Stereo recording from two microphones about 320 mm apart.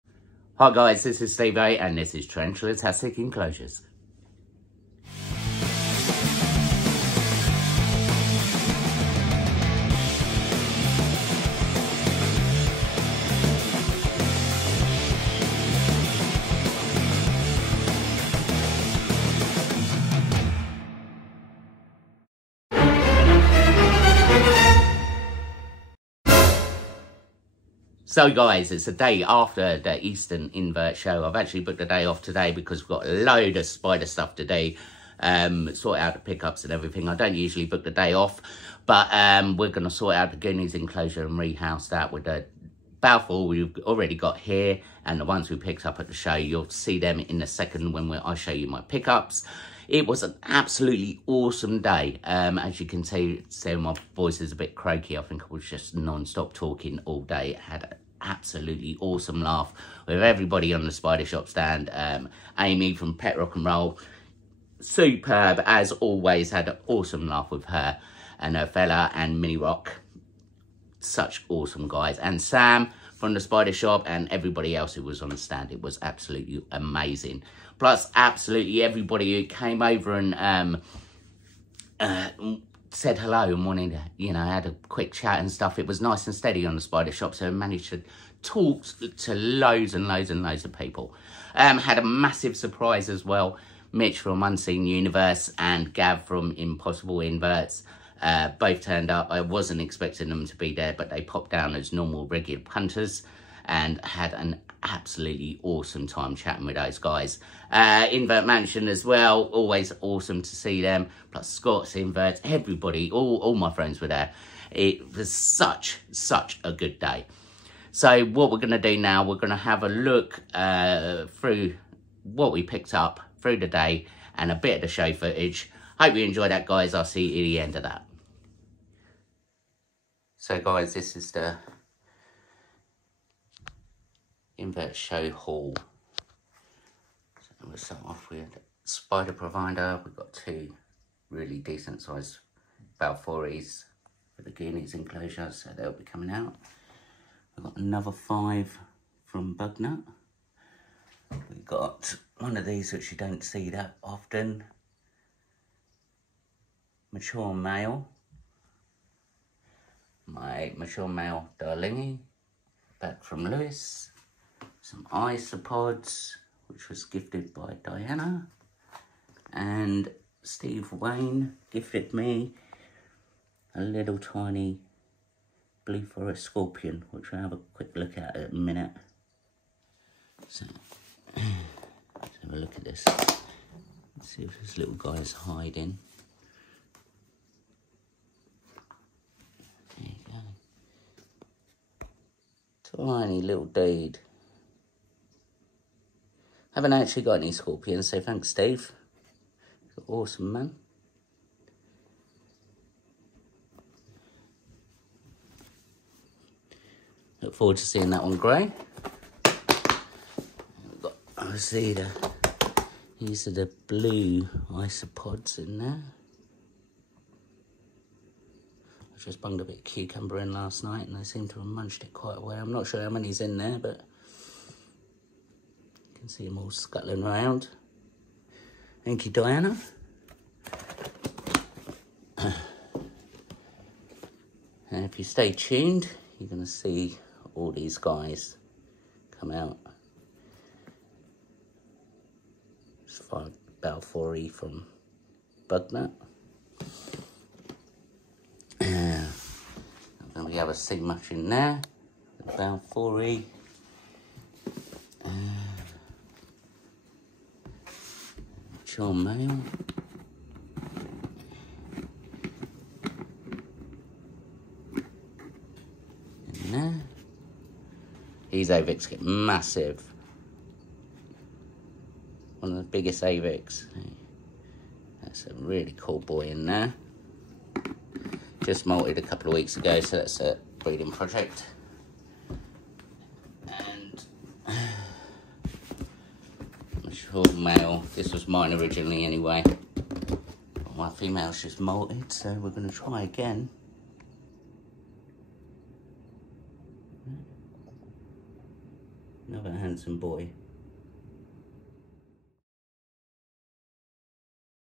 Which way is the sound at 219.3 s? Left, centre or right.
Centre.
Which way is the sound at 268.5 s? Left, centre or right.
Centre.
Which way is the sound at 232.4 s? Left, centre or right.
Centre.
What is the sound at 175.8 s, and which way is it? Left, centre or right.
Speech, centre.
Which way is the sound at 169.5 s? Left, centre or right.
Centre.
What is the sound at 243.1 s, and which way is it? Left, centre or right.
Speech, centre.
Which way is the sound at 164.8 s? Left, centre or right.
Centre.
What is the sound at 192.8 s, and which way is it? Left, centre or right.
Speech, centre.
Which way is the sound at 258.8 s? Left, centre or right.
Centre.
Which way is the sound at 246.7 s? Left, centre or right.
Centre.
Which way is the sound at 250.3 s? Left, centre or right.
Centre.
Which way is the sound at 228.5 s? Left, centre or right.
Centre.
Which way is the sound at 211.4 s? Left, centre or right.
Centre.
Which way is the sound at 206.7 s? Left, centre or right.
Left.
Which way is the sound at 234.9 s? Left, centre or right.
Centre.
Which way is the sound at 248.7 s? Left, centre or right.
Centre.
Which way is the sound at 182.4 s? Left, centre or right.
Left.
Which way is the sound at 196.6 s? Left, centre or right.
Centre.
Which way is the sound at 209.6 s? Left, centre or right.
Centre.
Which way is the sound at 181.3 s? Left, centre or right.
Left.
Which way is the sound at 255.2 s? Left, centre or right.
Centre.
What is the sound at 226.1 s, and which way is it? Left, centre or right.
Speech, centre.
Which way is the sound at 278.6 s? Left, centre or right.
Centre.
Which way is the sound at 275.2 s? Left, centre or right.
Centre.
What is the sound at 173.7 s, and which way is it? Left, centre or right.
Speech, centre.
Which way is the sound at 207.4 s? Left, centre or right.
Centre.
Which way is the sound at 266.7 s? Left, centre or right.
Centre.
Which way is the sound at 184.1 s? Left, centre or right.
Left.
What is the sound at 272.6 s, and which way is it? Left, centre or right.
Speech, centre.